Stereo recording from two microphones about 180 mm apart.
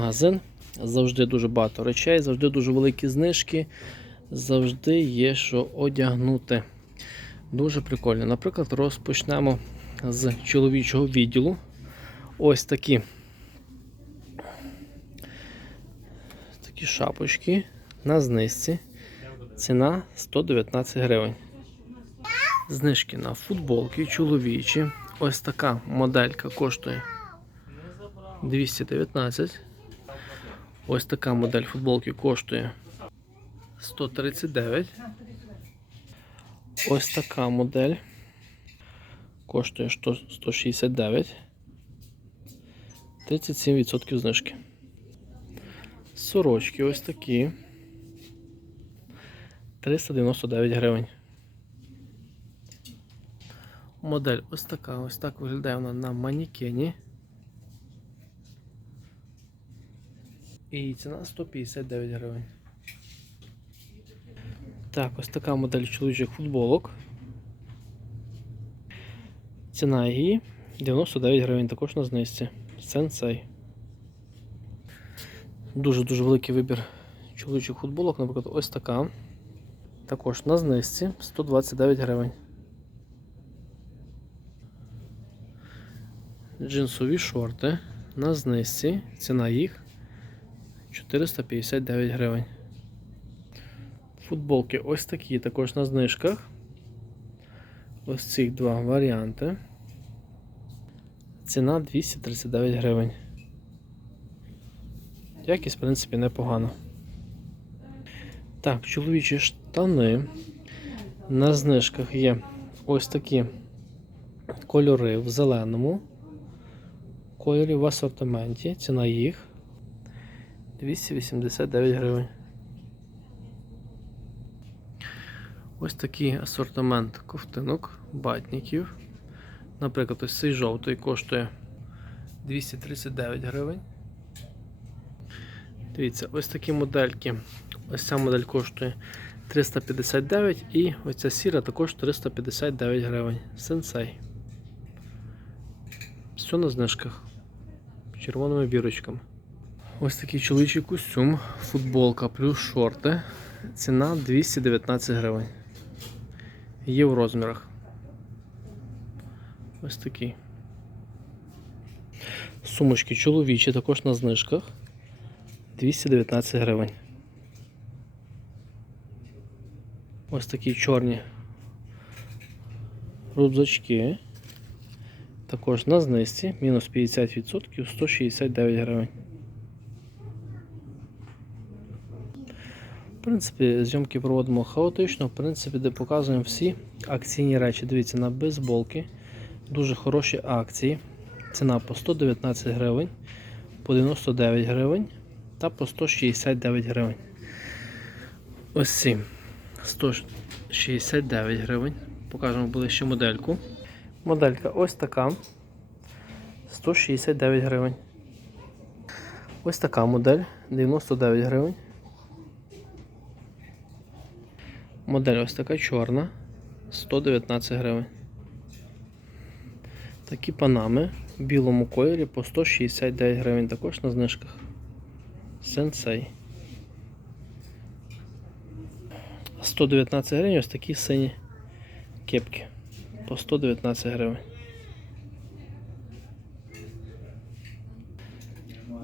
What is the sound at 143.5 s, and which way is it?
Speech, centre (ahead or behind).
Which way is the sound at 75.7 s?
10° right (ahead or behind).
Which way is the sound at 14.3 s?
20° right (ahead or behind).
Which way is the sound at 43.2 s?
10° right (ahead or behind).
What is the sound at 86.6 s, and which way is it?
Speech, centre (ahead or behind).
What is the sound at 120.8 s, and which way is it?
Speech, 10° right (ahead or behind).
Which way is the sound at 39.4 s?
10° right (ahead or behind).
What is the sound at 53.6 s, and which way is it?
Speech, 15° left (ahead or behind).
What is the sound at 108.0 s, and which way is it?
Speech, 10° right (ahead or behind).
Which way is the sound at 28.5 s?
5° right (ahead or behind).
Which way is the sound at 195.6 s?
20° right (ahead or behind).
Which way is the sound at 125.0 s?
5° right (ahead or behind).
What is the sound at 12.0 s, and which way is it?
Speech, 15° right (ahead or behind).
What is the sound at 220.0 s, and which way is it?
Speech, 10° right (ahead or behind).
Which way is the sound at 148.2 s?
10° right (ahead or behind).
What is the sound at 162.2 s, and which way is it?
Speech, 10° right (ahead or behind).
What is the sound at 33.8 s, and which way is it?
Speech, 5° right (ahead or behind).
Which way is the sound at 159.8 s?
5° right (ahead or behind).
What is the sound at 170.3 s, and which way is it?
Speech, 15° right (ahead or behind).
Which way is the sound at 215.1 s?
5° right (ahead or behind).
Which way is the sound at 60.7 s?
10° left (ahead or behind).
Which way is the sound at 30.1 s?
5° right (ahead or behind).